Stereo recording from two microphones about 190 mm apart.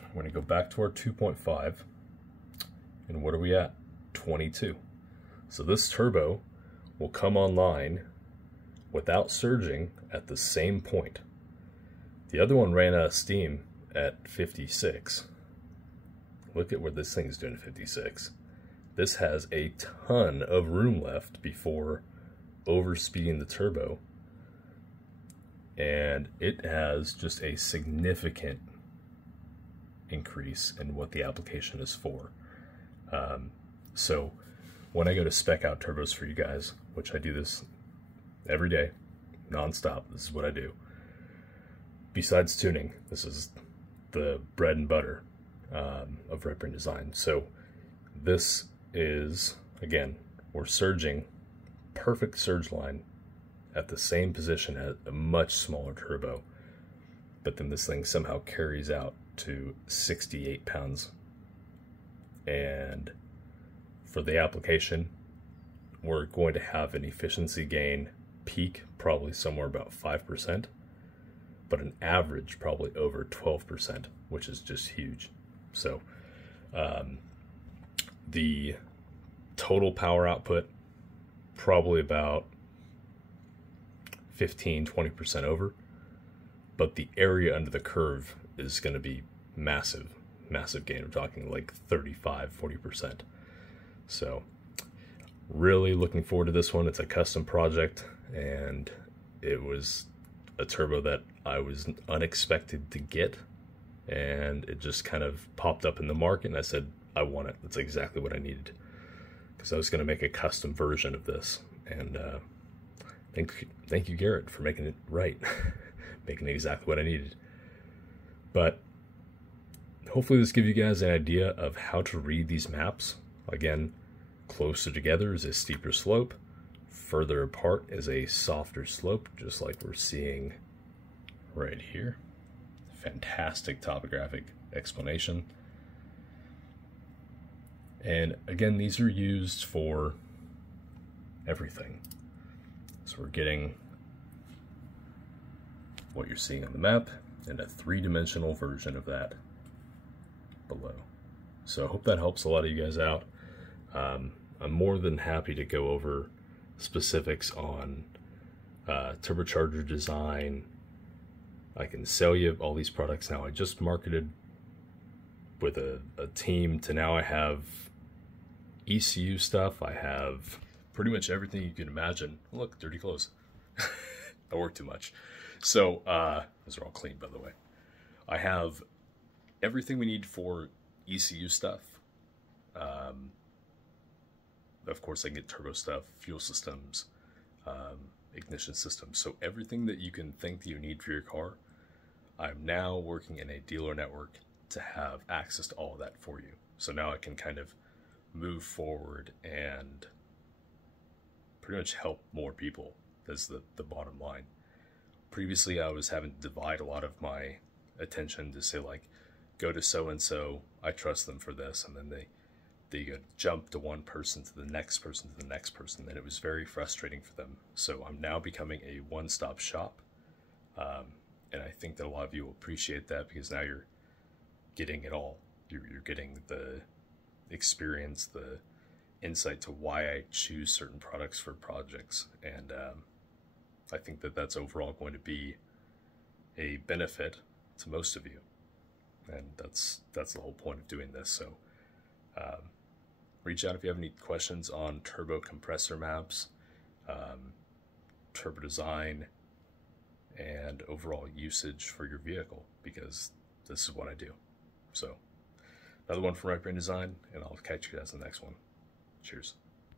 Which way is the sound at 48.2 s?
15° right (ahead or behind).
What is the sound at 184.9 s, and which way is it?
Speech, 5° right (ahead or behind).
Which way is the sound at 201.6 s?
5° right (ahead or behind).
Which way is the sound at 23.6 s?
15° right (ahead or behind).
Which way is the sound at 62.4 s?
10° right (ahead or behind).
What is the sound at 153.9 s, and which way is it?
Speech, 15° right (ahead or behind).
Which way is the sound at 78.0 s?
Centre (ahead or behind).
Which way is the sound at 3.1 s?
10° right (ahead or behind).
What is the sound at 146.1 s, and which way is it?
Speech, 20° right (ahead or behind).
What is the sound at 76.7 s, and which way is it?
Speech, 5° right (ahead or behind).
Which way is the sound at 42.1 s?
10° right (ahead or behind).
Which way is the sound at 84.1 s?
5° left (ahead or behind).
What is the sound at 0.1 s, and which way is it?
Speech, 5° right (ahead or behind).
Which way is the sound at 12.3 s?
10° right (ahead or behind).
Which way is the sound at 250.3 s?
5° right (ahead or behind).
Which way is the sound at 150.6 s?
20° right (ahead or behind).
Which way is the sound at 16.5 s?
10° right (ahead or behind).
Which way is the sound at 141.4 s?
15° left (ahead or behind).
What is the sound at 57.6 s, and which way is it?
Speech, 10° right (ahead or behind).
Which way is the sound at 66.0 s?
10° right (ahead or behind).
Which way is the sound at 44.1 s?
10° right (ahead or behind).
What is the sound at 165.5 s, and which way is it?
A man's voice, 10° left (ahead or behind).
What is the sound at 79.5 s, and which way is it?
Speech, centre (ahead or behind).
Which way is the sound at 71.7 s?
10° right (ahead or behind).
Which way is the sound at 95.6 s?
5° left (ahead or behind).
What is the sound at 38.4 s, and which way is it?
Speech, 15° right (ahead or behind).